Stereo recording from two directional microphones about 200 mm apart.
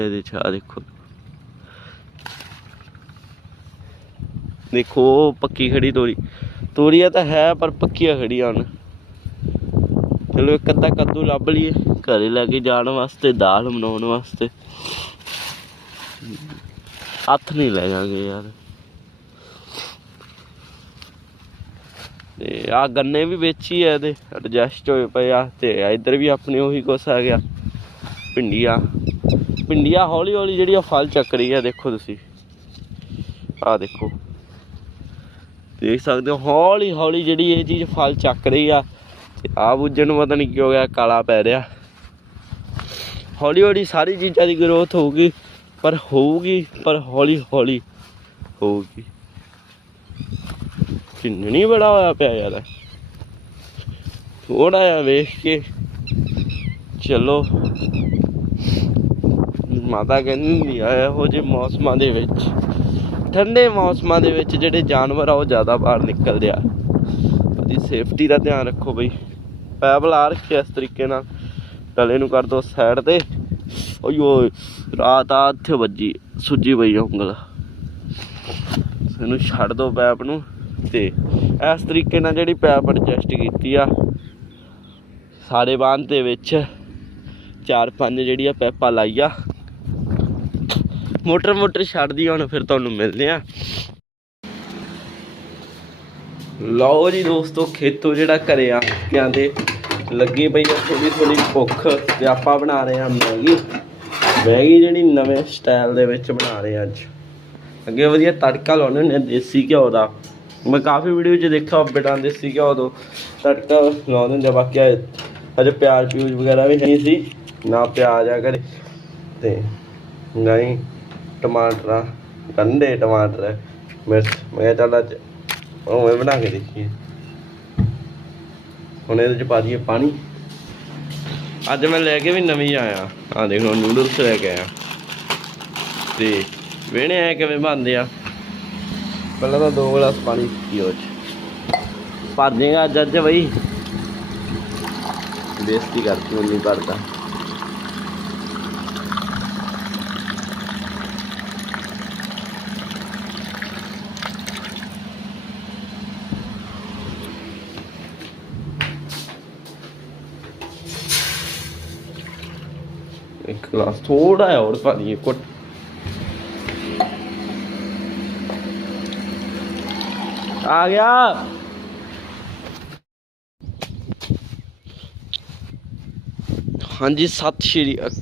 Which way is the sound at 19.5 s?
20° left (ahead or behind).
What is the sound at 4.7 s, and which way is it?
Speech, 15° left (ahead or behind).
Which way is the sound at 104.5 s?
20° left (ahead or behind).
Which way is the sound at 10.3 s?
15° left (ahead or behind).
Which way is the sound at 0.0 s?
15° left (ahead or behind).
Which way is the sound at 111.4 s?
Centre (ahead or behind).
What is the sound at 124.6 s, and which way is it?
Speech, 15° right (ahead or behind).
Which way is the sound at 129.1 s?
5° left (ahead or behind).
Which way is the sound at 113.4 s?
25° left (ahead or behind).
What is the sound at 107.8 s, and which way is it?
A man's voice, centre (ahead or behind).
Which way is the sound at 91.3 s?
20° left (ahead or behind).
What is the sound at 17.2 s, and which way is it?
Speech, 20° left (ahead or behind).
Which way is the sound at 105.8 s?
15° left (ahead or behind).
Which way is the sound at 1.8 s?
15° left (ahead or behind).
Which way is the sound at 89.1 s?
20° left (ahead or behind).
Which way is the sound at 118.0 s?
5° left (ahead or behind).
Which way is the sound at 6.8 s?
20° left (ahead or behind).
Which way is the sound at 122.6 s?
5° right (ahead or behind).